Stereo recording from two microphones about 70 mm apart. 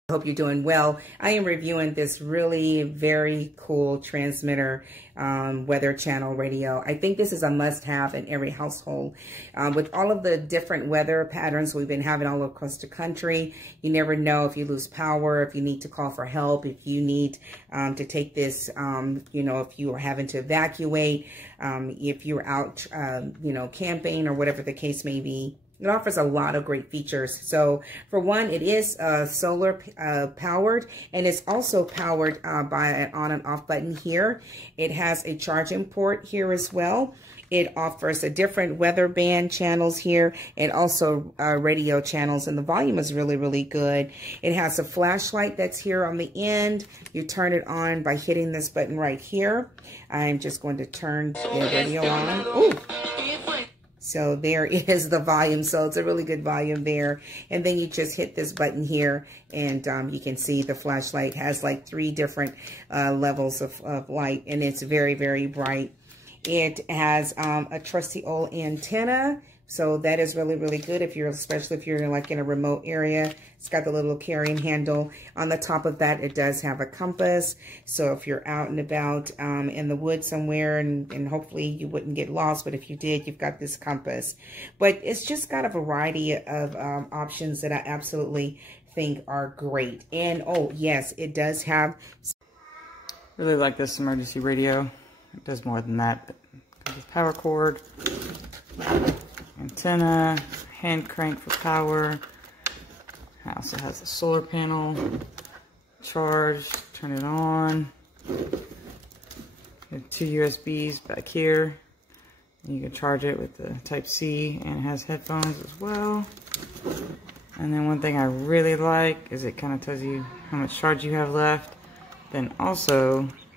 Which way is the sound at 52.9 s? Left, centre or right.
Centre.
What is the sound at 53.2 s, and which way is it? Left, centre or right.
Music, right.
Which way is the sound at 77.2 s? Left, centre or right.
Right.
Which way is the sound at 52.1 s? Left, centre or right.
Right.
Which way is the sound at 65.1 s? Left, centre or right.
Right.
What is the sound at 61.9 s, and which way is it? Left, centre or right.
Speech, right.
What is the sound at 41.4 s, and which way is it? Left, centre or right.
Speech, right.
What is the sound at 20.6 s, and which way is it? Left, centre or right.
Speech, right.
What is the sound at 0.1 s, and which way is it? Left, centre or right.
Speech, right.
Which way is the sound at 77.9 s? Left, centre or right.
Right.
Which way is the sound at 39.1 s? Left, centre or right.
Right.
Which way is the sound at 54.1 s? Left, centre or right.
Right.